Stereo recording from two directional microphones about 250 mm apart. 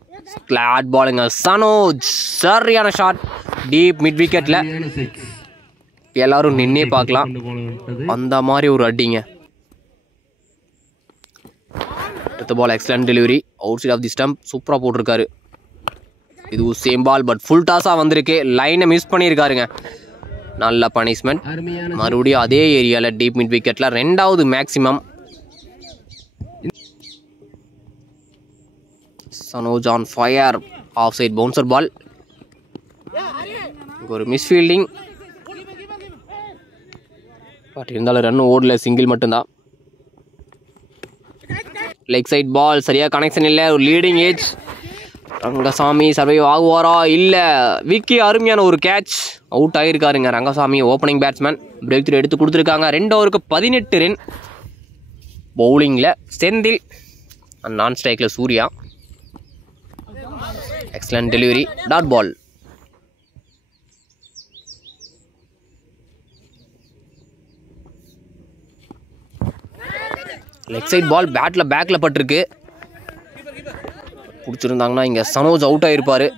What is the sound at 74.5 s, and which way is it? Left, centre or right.
Speech, centre.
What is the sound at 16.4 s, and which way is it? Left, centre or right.
Speech, centre.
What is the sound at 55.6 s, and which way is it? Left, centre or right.
Speech, centre.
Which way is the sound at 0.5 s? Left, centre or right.
Centre.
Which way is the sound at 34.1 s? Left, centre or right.
Centre.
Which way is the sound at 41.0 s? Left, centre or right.
Centre.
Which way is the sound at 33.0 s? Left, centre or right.
Left.